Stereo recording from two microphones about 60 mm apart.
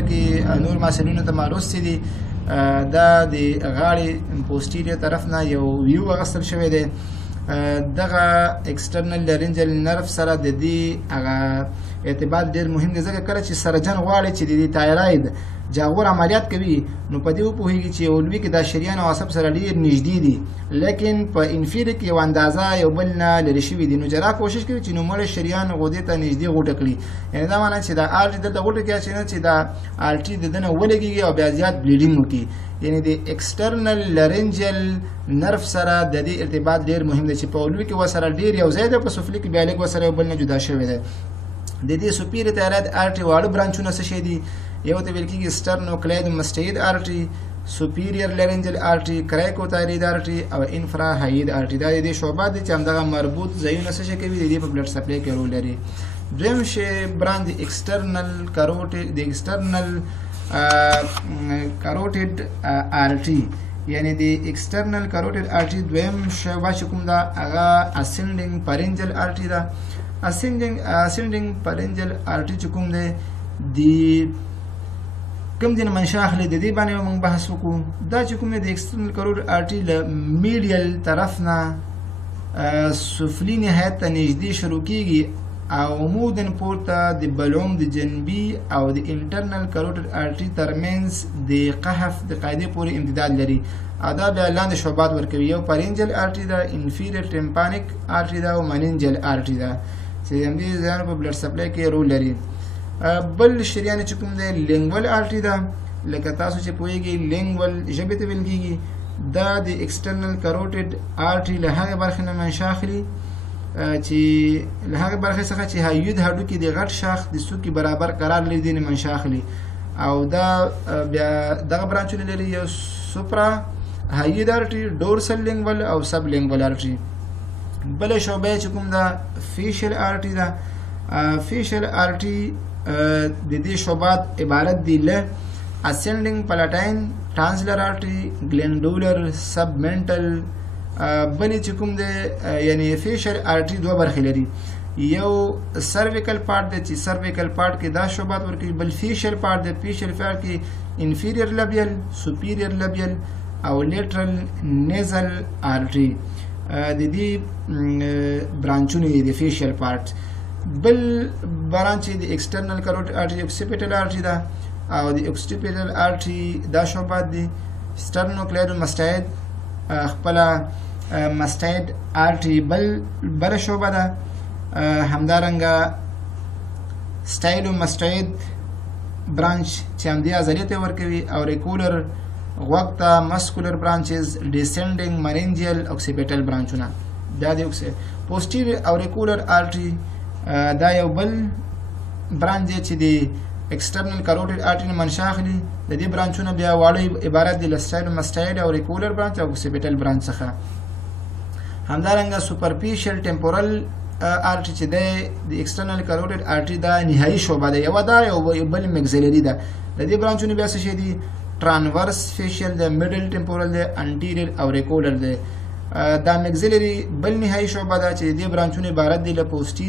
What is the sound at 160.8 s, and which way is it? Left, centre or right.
A woman's voice, centre.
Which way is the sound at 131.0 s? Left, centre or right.
Centre.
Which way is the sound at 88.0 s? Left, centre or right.
Centre.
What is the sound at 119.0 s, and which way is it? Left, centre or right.
Speech, centre.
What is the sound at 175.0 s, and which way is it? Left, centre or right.
A woman's voice, centre.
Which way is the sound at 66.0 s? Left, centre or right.
Centre.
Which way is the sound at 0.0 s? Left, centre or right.
Centre.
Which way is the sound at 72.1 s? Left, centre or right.
Centre.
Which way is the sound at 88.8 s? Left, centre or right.
Centre.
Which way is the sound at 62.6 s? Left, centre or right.
Right.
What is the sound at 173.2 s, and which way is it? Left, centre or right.
Speech, centre.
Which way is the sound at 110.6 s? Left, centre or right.
Centre.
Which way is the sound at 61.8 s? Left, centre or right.
Centre.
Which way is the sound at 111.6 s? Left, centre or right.
Centre.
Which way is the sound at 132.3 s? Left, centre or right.
Centre.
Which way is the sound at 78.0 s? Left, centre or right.
Centre.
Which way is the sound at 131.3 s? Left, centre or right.
Centre.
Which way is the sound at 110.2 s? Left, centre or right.
Centre.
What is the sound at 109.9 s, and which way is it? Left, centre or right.
Speech, centre.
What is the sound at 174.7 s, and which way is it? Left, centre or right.
A woman's voice, centre.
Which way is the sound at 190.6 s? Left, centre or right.
Centre.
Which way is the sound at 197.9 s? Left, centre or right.
Centre.